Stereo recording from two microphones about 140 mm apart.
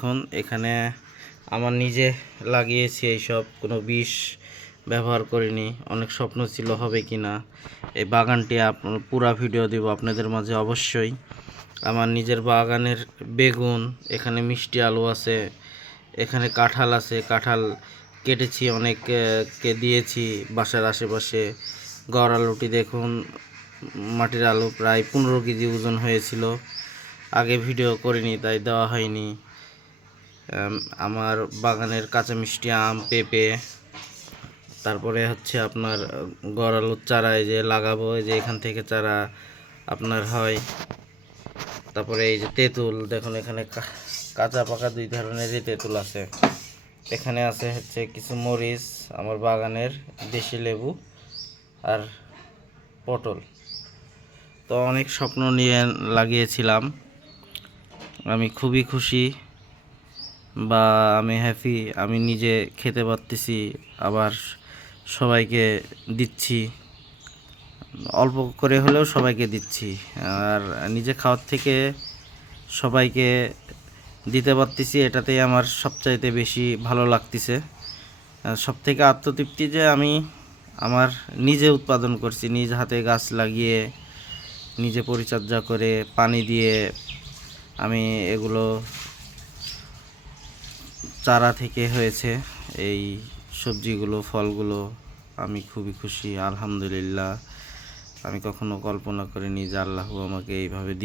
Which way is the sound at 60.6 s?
15° right (ahead or behind).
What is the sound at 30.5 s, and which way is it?
Speech, 15° right (ahead or behind).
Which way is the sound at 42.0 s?
10° right (ahead or behind).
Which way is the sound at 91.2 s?
15° right (ahead or behind).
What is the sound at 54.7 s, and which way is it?
Speech, 15° right (ahead or behind).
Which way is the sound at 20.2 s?
20° right (ahead or behind).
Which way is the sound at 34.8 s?
20° right (ahead or behind).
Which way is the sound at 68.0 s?
20° right (ahead or behind).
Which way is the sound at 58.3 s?
15° right (ahead or behind).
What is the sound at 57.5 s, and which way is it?
Music, 10° right (ahead or behind).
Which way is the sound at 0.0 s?
10° right (ahead or behind).